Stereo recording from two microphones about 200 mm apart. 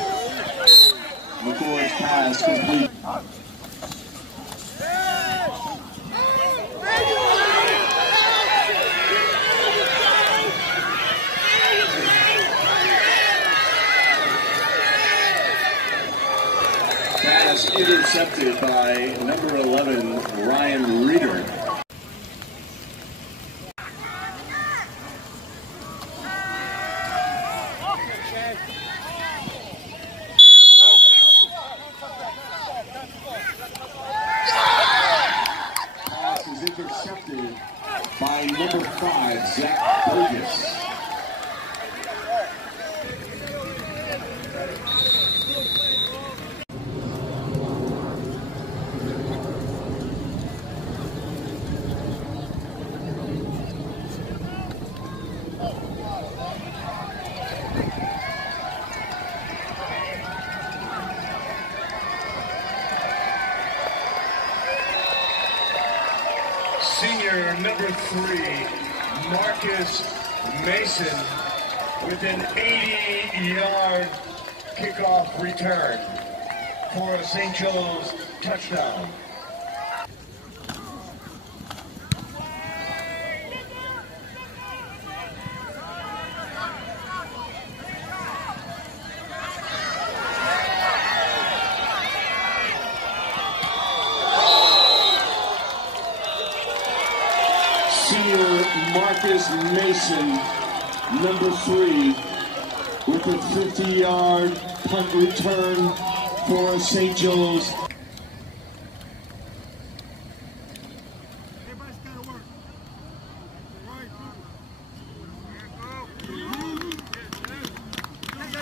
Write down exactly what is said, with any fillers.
McCoy's pass complete. Pass intercepted by number eleven, Ryan Reeder. Pass is intercepted by number five, Zach Burgess. Senior number three, Marcus Mason, with an eighty-yard kickoff return for a Saint Joe's touchdown. Senior Marcus Mason, number three, with a fifty-yard punt return for Saint Joe's. Everybody's got to work.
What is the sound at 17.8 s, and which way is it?
Speech, 55° right (ahead or behind).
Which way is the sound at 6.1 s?
65° right (ahead or behind).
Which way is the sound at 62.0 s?
45° left (ahead or behind).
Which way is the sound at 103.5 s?
25° right (ahead or behind).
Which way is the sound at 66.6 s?
55° left (ahead or behind).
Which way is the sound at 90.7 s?
50° right (ahead or behind).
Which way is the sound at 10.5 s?
60° right (ahead or behind).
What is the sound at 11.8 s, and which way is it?
Run, 55° right (ahead or behind).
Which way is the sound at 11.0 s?
40° right (ahead or behind).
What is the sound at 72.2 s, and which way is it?
A man's voice, 50° left (ahead or behind).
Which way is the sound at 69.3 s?
50° left (ahead or behind).